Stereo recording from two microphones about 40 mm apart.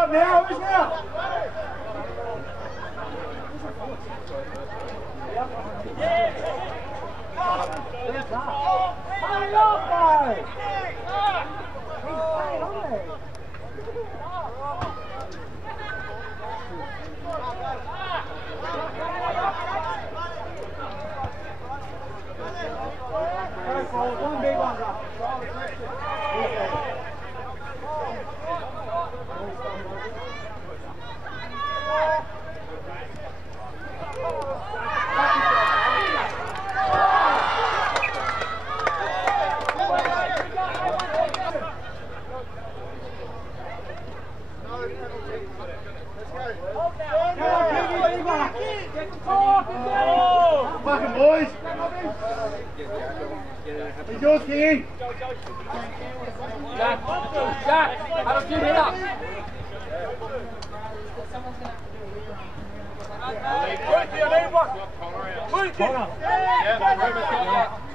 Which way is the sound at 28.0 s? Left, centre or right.
Left.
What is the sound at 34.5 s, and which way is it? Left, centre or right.
Run, centre.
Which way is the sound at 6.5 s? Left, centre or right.
Centre.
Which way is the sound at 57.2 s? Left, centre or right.
Centre.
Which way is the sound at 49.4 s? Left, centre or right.
Centre.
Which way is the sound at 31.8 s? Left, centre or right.
Left.